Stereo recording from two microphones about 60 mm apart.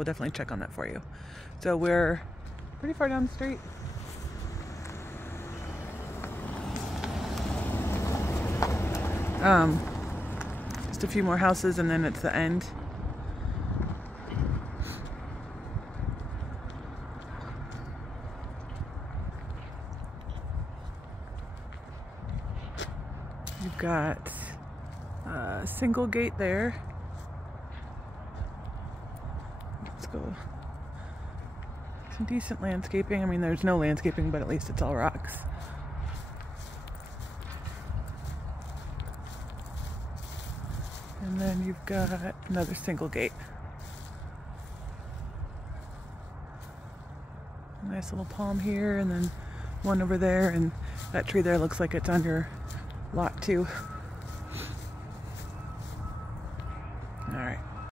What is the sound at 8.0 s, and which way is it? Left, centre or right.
Horse, left.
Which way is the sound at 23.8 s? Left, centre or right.
Centre.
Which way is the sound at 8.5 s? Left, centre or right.
Left.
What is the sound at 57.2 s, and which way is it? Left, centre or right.
Vehicle, right.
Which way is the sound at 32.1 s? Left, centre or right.
Right.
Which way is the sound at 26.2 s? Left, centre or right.
Centre.